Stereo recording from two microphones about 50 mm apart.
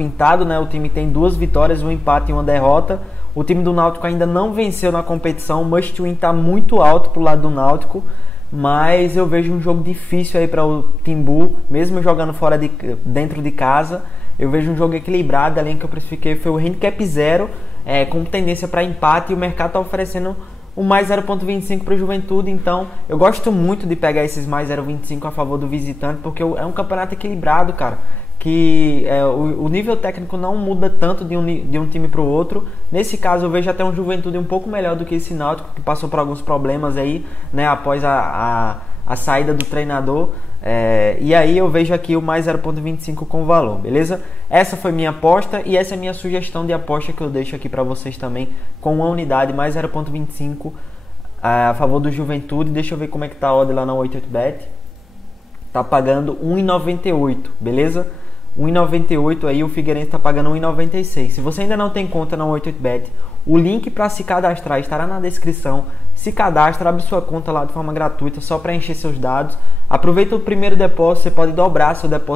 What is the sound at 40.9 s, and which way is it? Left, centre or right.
Speech, centre.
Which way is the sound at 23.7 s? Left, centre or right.
Left.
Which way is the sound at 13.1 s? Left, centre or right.
Left.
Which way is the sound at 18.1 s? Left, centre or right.
Left.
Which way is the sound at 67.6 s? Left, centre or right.
Centre.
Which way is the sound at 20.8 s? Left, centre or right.
Centre.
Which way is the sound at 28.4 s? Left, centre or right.
Left.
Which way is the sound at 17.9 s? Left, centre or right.
Left.